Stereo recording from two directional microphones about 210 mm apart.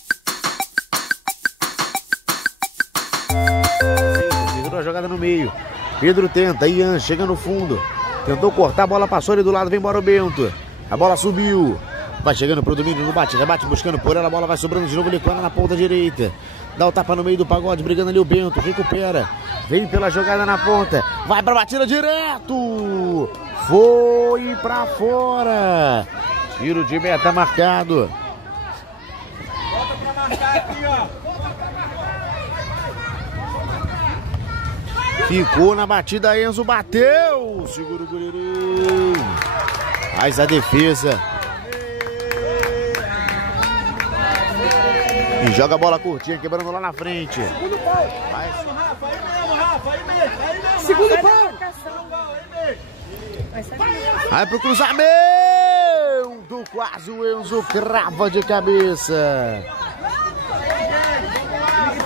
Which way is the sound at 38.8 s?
55° left (ahead or behind).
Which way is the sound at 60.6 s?
50° left (ahead or behind).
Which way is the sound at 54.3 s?
45° right (ahead or behind).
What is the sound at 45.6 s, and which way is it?
Speech, 35° right (ahead or behind).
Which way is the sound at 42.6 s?
50° left (ahead or behind).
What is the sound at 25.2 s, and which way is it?
A man's voice, 30° right (ahead or behind).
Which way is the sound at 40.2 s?
35° right (ahead or behind).